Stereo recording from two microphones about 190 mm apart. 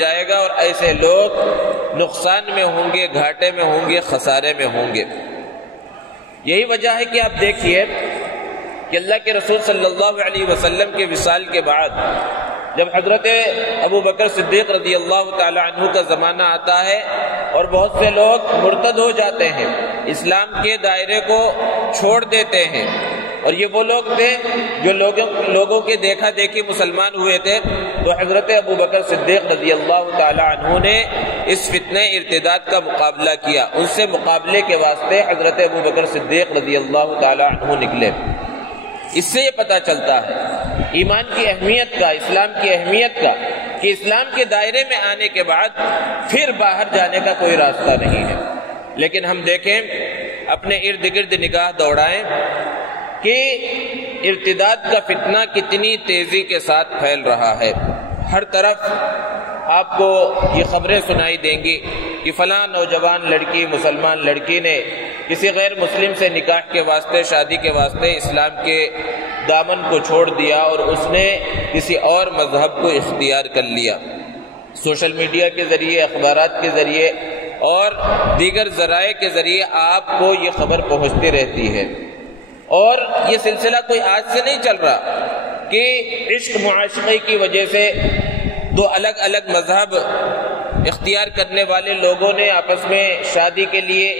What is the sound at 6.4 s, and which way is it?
A man's voice, 50° left (ahead or behind).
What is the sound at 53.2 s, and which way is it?
A man's voice, 50° left (ahead or behind).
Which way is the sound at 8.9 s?
50° left (ahead or behind).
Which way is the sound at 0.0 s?
55° left (ahead or behind).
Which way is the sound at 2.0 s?
50° left (ahead or behind).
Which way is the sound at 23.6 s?
50° left (ahead or behind).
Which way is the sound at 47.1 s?
50° left (ahead or behind).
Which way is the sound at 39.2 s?
50° left (ahead or behind).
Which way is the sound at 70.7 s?
45° left (ahead or behind).